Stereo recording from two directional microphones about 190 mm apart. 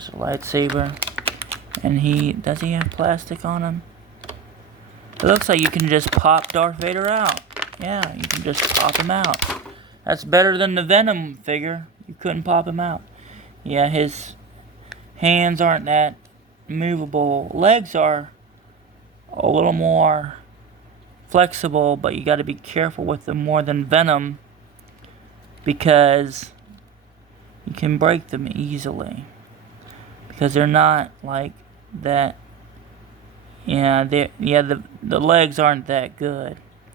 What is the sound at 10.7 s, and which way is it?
Speech, 35° right (ahead or behind).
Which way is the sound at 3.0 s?
40° right (ahead or behind).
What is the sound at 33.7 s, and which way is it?
Speech, 35° right (ahead or behind).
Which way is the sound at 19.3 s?
40° right (ahead or behind).